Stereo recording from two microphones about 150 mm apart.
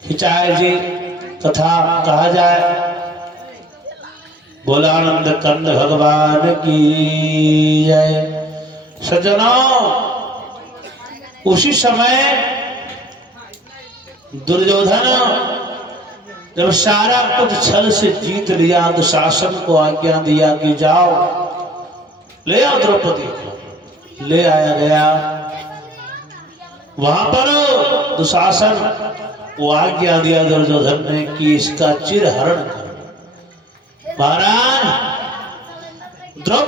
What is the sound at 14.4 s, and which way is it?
Mantra, 25° right (ahead or behind).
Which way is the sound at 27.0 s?
25° right (ahead or behind).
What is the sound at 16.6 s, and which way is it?
Mantra, 25° right (ahead or behind).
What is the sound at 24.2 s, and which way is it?
A man's voice, 25° right (ahead or behind).